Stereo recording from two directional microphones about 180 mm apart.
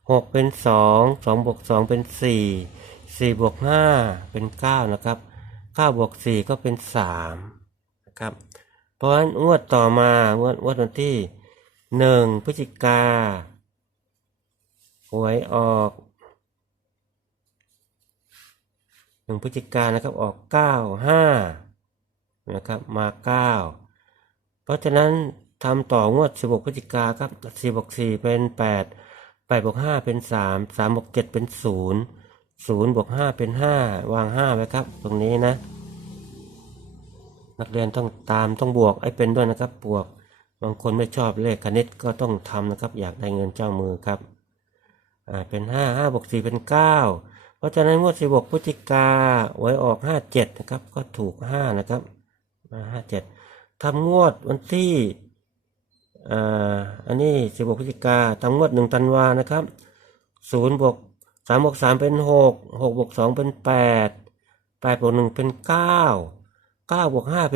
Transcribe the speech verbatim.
หกเป็นสอง สองบวกสองเป็นสี่ สี่บวกห้าเป็นเก้านะครับเก้าบวกสี่ก็เป็นสามนะครับเพราะฉะนั้นงวดต่อมางวดงวดวันที่หนึ่งพฤศจิกาหวยออกหนึ่งพฤศจิกานะครับออกเก้าห้านะครับมาเก้าเพราะฉะนั้นทำต่องวดสิบหกพฤศจิกาครับสี่บวกสี่เป็นแปด แปดบวกห้าเป็นสาม สามบวกเจ็ดเป็นศูนย์ ศูนย์บวกห้าเป็นห้าวางห้าไว้ครับตรงนี้นะนักเรียนต้องตามต้องบวกให้เป็นด้วยนะครับบวกบางคนไม่ชอบเลขคณิตก็ต้องทำนะครับอยากได้เงินเจ้ามือครับอ่าเป็นห้า ห้าบวกสี่เป็นเก้าเพราะฉะนั้นงวดสิบหกพฤศจิกาหวยออกห้าเจ็ดนะครับก็ถูกห้านะครับมาห้าเจ็ดทำงวดวันที่อ่าอันนี้สิบหกพฤศจิกาทำงวดหนึ่งธันวานะครับศูนย์บวกสามบวกสามเป็นหก หกบวกสองเป็นแปด แปดบวกหนึ่งเป็นเก้า เก้าบวกห้า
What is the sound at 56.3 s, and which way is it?
Speech, 35° right (ahead or behind).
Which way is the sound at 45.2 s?
40° right (ahead or behind).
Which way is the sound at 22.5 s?
40° right (ahead or behind).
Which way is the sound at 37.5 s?
30° right (ahead or behind).